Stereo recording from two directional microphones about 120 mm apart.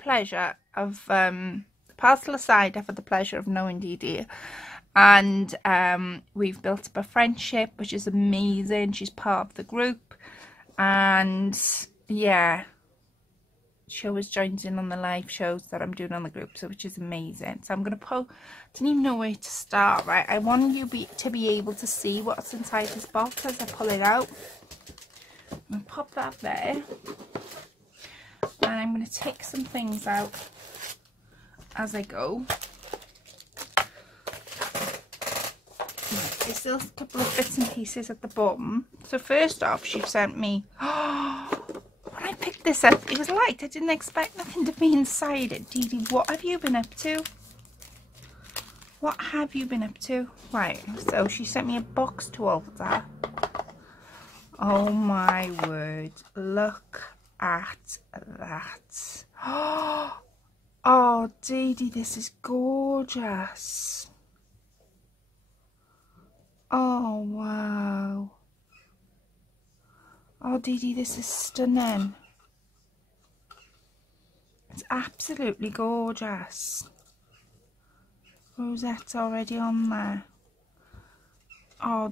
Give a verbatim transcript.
pleasure of um, parcel of cider for the pleasure of knowing Dee Dee. And um, we've built up a friendship, which is amazing. She's part of the group, and yeah, she always joins in on the live shows that I'm doing on the group, so which is amazing. So I'm gonna po didn't even know where to start. Right, I want you be to be able to see what's inside this box as I pull it out. I'm gonna pop that there, and I'm gonna take some things out as I go. There's still a couple of bits and pieces at the bottom. So first off, she sent me, oh, when I picked this up, it was light. I didn't expect nothing to be inside it. Dee Dee, what have you been up to? What have you been up to? Right, so she sent me a box to open. Oh my word, look at that. Oh, Dee Dee, this is gorgeous. Oh wow. Oh Dee Dee, this is stunning. It's absolutely gorgeous. Rosette's already on there. Oh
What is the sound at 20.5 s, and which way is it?
Speech, 35° left (ahead or behind).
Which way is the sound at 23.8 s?
25° left (ahead or behind).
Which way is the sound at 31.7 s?
5° right (ahead or behind).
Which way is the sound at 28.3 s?
5° right (ahead or behind).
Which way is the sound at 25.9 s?
10° right (ahead or behind).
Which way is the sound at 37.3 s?
5° left (ahead or behind).